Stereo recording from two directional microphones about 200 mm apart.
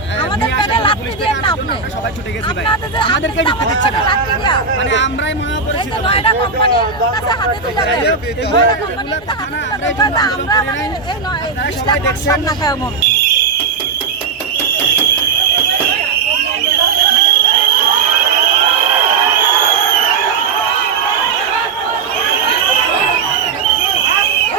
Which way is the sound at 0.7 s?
25° left (ahead or behind).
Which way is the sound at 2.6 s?
25° left (ahead or behind).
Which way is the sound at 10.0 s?
20° left (ahead or behind).